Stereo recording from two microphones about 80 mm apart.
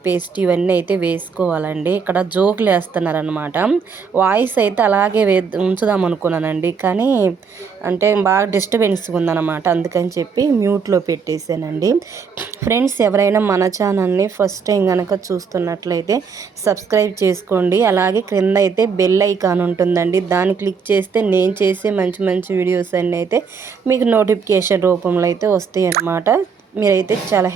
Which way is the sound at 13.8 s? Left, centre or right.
Right.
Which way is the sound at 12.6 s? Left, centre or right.
Right.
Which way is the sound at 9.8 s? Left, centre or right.
Right.